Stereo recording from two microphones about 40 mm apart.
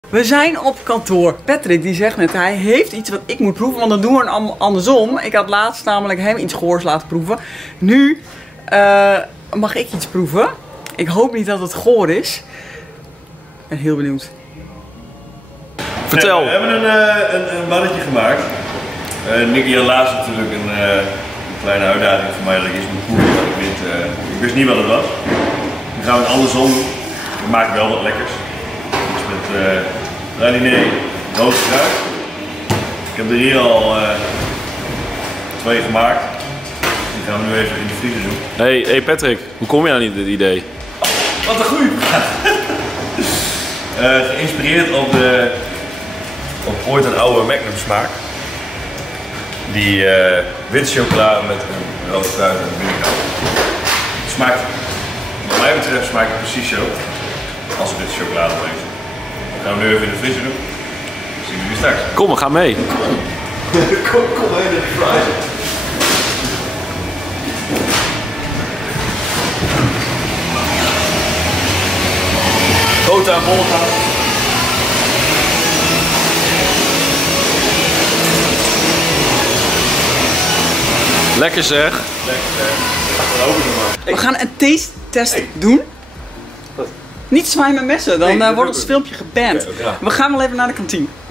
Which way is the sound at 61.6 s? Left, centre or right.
Centre.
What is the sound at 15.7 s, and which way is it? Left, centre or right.
Speech, centre.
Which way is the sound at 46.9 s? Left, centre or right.
Centre.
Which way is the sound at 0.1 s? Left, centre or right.
Centre.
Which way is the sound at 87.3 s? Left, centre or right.
Centre.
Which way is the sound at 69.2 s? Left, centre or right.
Centre.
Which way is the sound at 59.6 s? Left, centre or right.
Centre.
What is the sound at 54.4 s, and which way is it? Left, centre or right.
Speech, centre.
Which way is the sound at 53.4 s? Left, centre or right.
Centre.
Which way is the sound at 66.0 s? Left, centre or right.
Centre.